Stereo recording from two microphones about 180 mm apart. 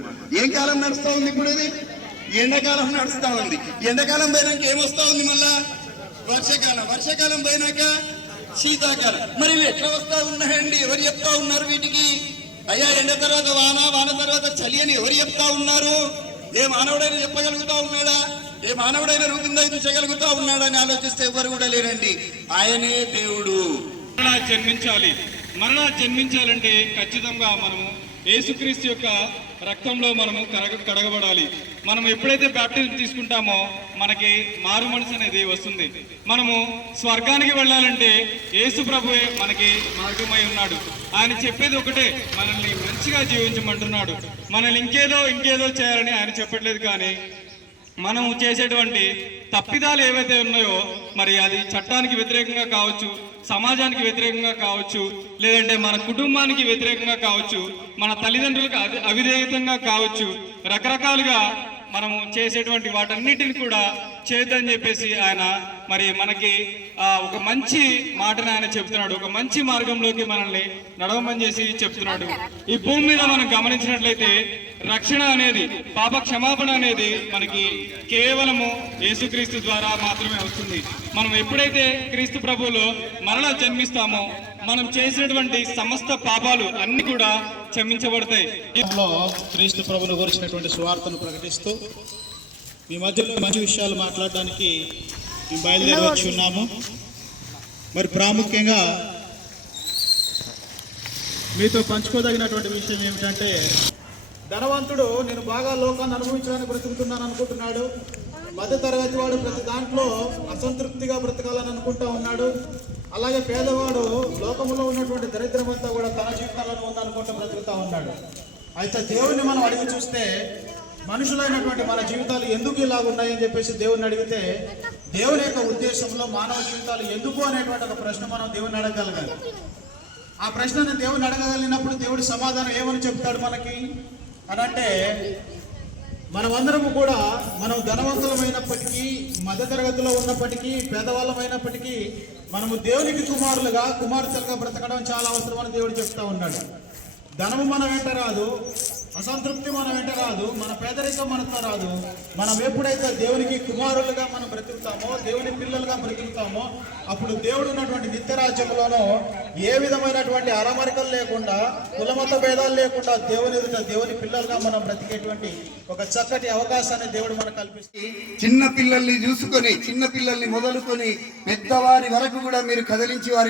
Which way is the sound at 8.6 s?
35° right (ahead or behind).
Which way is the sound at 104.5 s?
10° left (ahead or behind).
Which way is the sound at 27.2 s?
10° right (ahead or behind).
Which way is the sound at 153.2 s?
55° right (ahead or behind).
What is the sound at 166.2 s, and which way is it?
A man's voice, 55° right (ahead or behind).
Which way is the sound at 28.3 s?
30° right (ahead or behind).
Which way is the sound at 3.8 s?
20° right (ahead or behind).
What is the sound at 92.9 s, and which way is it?
A man's voice, 45° right (ahead or behind).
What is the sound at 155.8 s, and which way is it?
A man's voice, 50° right (ahead or behind).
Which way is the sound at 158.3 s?
55° right (ahead or behind).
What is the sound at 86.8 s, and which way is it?
A man's voice, 5° left (ahead or behind).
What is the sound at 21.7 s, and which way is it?
A man's voice, 25° right (ahead or behind).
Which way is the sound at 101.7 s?
20° right (ahead or behind).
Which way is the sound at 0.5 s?
20° left (ahead or behind).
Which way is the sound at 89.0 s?
55° right (ahead or behind).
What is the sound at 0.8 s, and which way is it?
A man's voice, 40° left (ahead or behind).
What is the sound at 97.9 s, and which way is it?
A man's voice, 45° right (ahead or behind).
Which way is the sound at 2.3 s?
35° left (ahead or behind).